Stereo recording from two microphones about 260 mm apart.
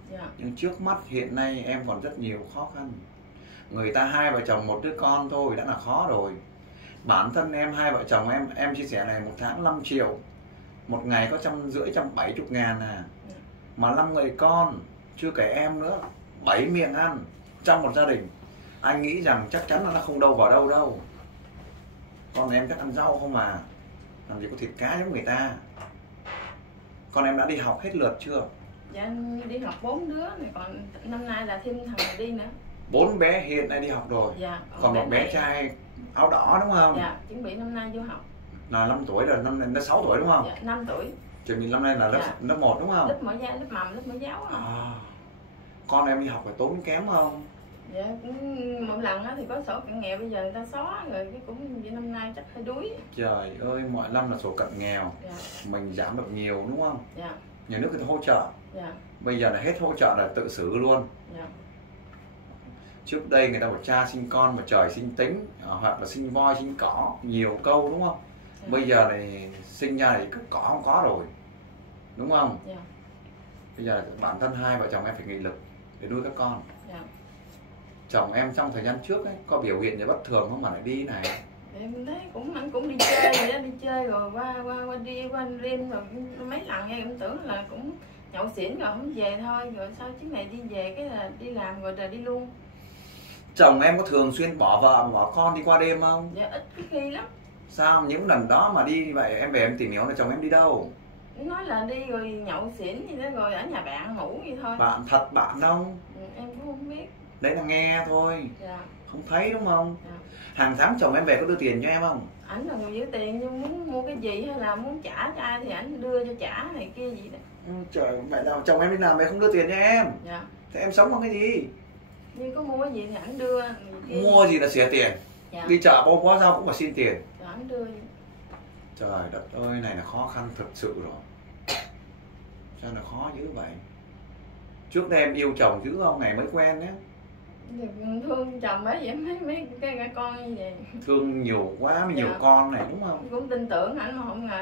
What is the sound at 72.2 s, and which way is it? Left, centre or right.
Speech, right.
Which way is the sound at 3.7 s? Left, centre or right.
Right.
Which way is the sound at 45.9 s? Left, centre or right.
Right.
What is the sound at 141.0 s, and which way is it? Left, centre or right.
Speech, right.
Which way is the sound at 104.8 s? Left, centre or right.
Right.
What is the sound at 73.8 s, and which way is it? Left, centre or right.
Speech, right.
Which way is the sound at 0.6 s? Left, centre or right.
Right.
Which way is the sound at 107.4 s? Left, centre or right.
Right.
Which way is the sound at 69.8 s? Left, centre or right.
Right.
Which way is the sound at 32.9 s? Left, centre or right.
Right.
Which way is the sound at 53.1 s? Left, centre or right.
Right.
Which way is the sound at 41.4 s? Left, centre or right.
Right.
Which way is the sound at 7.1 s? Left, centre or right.
Right.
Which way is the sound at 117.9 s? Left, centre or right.
Right.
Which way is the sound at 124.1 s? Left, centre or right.
Right.